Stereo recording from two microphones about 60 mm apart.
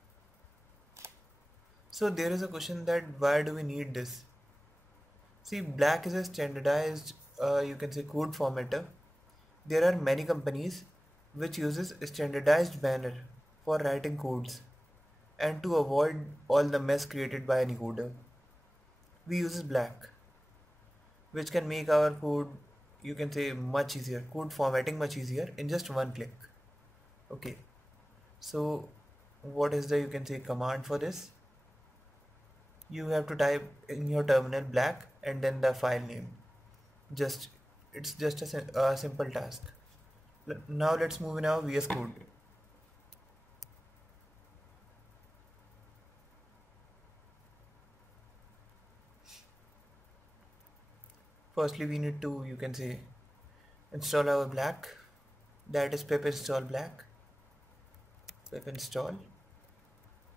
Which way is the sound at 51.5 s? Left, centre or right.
Centre.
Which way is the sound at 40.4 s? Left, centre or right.
Centre.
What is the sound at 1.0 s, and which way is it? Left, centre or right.
Camera, right.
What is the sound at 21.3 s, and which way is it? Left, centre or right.
Speech, centre.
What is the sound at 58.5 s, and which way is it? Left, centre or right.
Speech, centre.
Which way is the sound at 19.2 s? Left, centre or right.
Centre.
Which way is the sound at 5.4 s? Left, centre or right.
Centre.